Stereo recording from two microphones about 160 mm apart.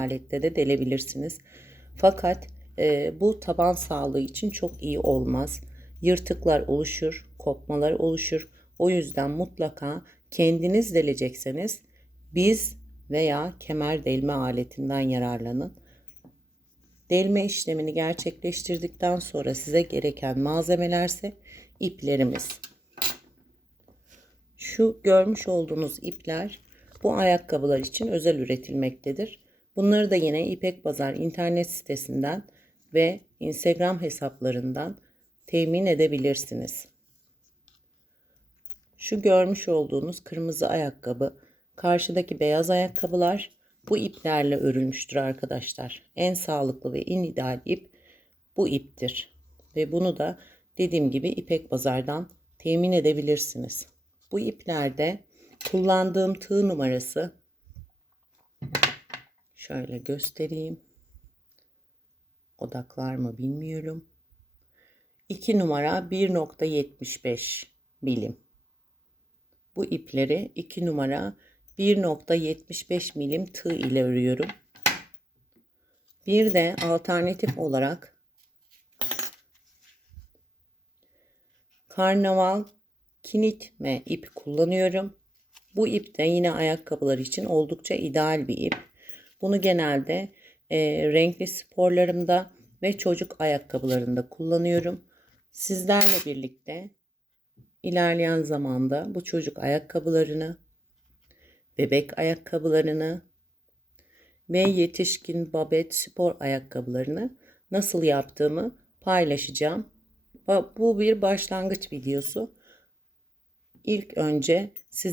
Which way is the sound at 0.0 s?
15° right (ahead or behind).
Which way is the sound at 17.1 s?
15° right (ahead or behind).